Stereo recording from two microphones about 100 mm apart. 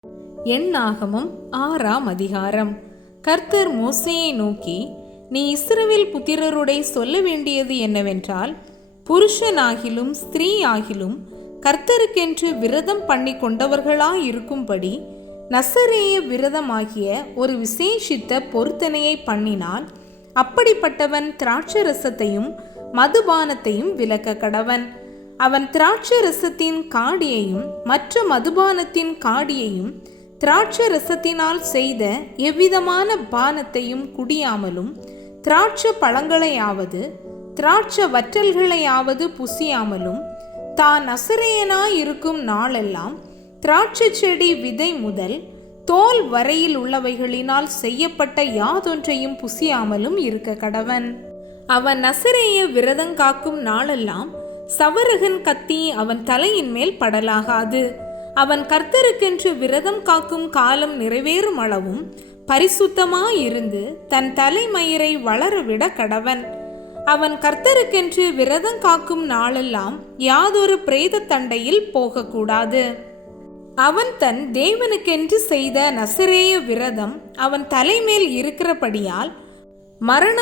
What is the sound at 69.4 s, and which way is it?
A woman's voice, 60° left (ahead or behind).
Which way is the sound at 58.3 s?
50° left (ahead or behind).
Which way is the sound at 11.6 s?
60° left (ahead or behind).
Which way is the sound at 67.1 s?
50° left (ahead or behind).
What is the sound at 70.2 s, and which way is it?
A woman's voice, 65° left (ahead or behind).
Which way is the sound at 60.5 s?
60° left (ahead or behind).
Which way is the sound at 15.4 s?
40° left (ahead or behind).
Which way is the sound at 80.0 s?
40° left (ahead or behind).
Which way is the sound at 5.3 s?
50° left (ahead or behind).